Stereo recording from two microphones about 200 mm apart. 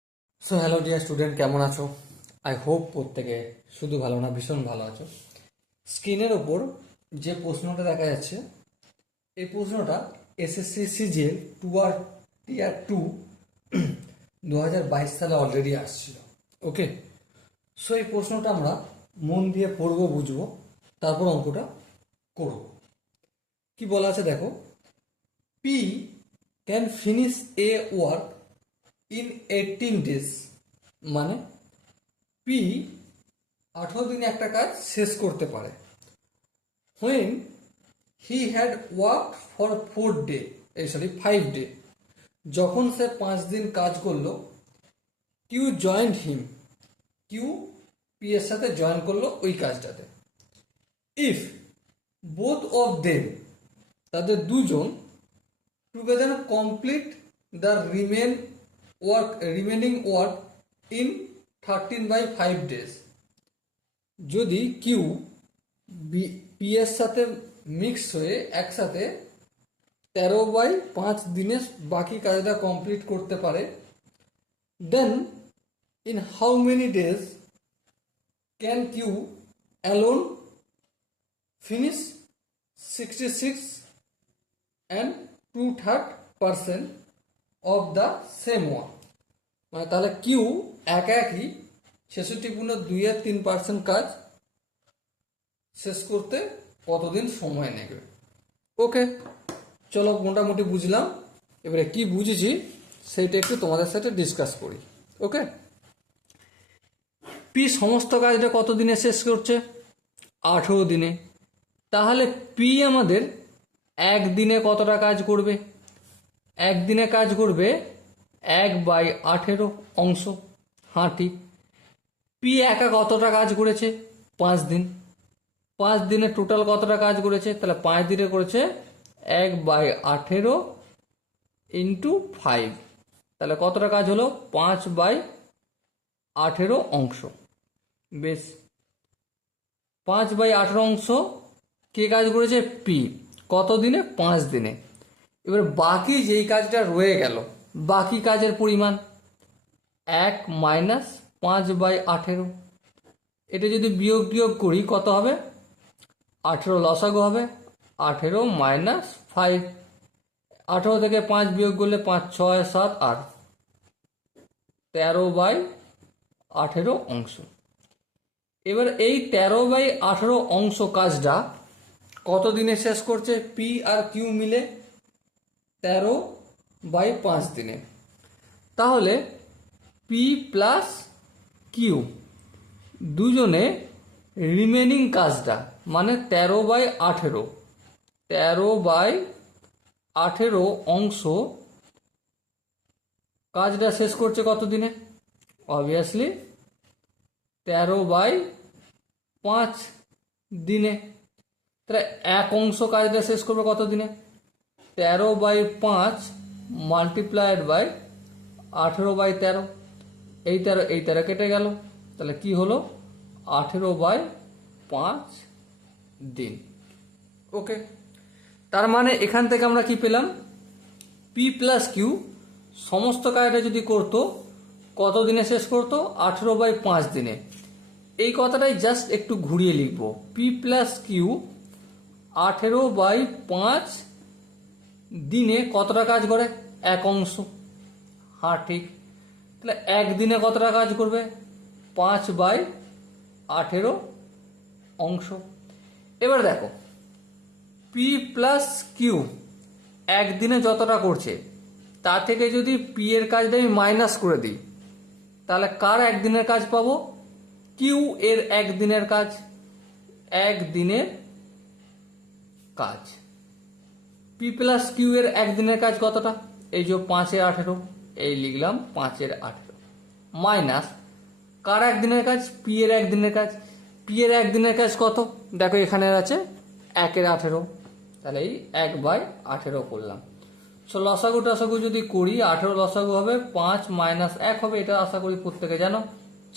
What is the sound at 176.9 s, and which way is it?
Speech, 40° left (ahead or behind).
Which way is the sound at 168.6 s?
30° left (ahead or behind).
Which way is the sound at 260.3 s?
20° left (ahead or behind).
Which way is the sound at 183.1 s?
25° left (ahead or behind).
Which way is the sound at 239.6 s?
25° left (ahead or behind).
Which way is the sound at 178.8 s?
20° left (ahead or behind).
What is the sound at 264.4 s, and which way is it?
A man's voice, 20° left (ahead or behind).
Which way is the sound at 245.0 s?
30° left (ahead or behind).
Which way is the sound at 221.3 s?
25° left (ahead or behind).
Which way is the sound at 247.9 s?
15° left (ahead or behind).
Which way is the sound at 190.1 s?
25° left (ahead or behind).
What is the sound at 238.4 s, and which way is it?
Speech, 25° left (ahead or behind).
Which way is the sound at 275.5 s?
10° left (ahead or behind).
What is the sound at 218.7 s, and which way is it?
A man's voice, 5° left (ahead or behind).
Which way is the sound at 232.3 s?
20° left (ahead or behind).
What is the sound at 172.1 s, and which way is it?
Speech, 5° right (ahead or behind).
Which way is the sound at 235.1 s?
25° left (ahead or behind).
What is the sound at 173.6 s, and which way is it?
Speech, 35° left (ahead or behind).